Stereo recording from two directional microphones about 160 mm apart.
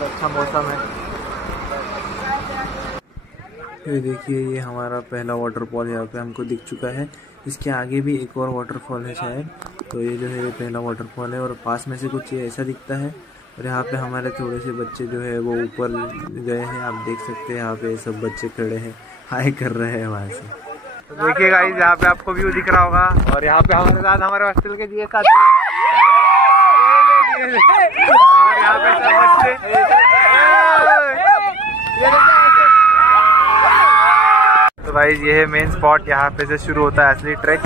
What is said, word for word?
अच्छा मौसम है। ये देखिए ये हमारा पहला वाटरफॉल यहाँ पे हमको दिख चुका है। इसके आगे भी एक और वाटरफॉल है शायद। तो ये जो है ये पहला वाटरफॉल है और पास में से कुछ ये ऐसा दिखता है। और यहाँ पे हमारे थोड़े से बच्चे जो है वो ऊपर गए हैं, आप देख सकते हैं यहाँ पे सब बच्चे खड़े हैं, हाय कर रहे हैं वहाँ से। तो देखिए गाइस यहाँ पे आपको व्यू दिख रहा होगा और यहाँ पे हमारे साथ हमारे हॉस्टल के जी साथी हैं। और यहाँ पे सब बच्चे तो गाइस ये है मेन स्पॉट, यहाँ पे से शुरू होता है असली ट्रैक।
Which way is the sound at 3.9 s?
20° left (ahead or behind).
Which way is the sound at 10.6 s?
20° left (ahead or behind).